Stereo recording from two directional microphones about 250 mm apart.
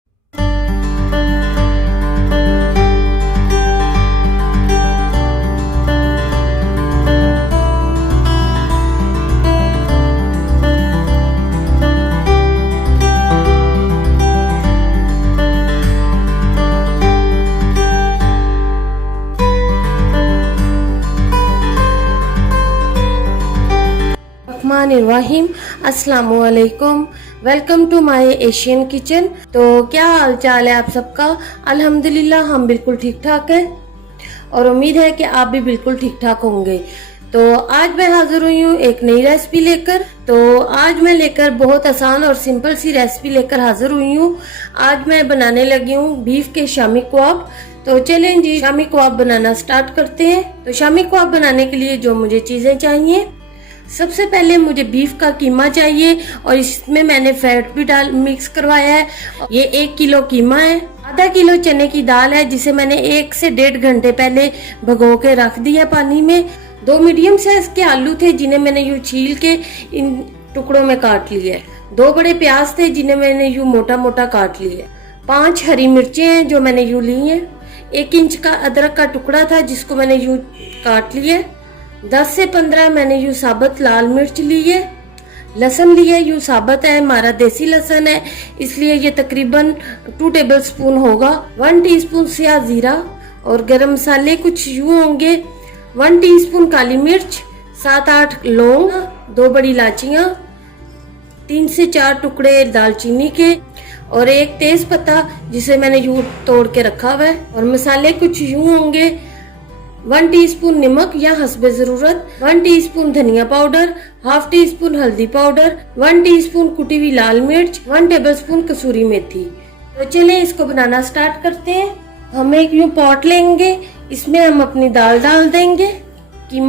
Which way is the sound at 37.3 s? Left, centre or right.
Right.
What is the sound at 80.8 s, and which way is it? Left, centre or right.
Speech, right.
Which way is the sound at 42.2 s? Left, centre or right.
Right.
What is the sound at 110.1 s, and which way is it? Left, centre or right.
A woman's voice, right.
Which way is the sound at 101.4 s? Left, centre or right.
Right.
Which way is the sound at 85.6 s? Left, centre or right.
Right.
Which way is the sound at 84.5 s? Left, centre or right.
Right.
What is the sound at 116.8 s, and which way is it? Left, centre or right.
A woman's voice, right.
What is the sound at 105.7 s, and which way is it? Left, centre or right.
A woman's voice, right.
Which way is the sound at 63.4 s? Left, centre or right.
Right.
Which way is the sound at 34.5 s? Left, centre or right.
Right.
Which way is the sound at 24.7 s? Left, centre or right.
Right.